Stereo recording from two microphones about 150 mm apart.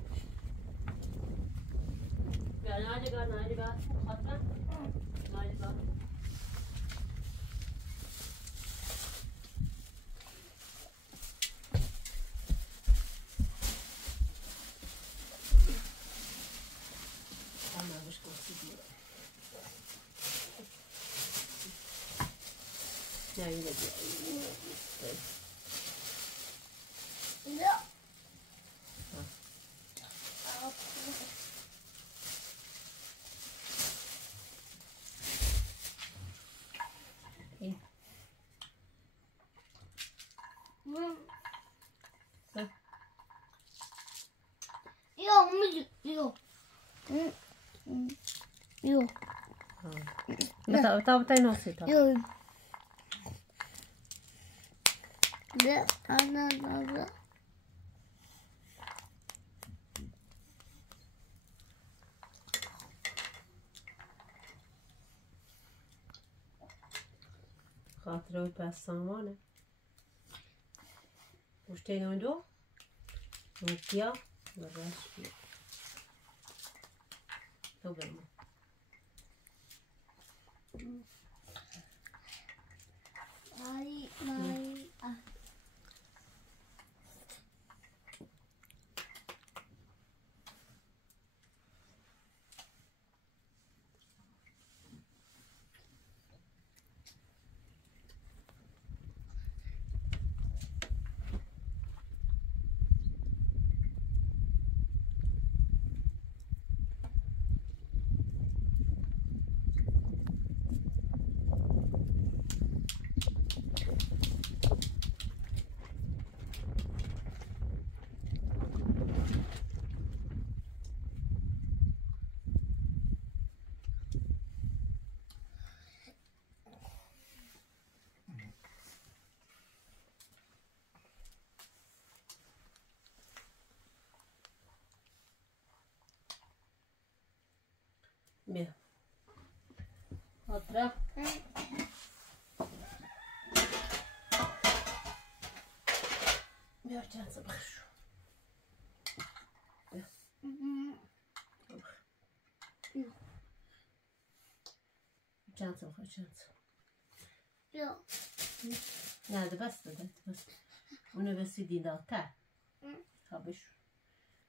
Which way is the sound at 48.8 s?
60° left (ahead or behind).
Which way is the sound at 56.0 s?
60° left (ahead or behind).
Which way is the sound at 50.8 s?
15° right (ahead or behind).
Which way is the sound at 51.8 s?
60° left (ahead or behind).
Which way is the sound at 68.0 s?
5° right (ahead or behind).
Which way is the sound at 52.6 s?
65° left (ahead or behind).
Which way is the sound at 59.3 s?
25° left (ahead or behind).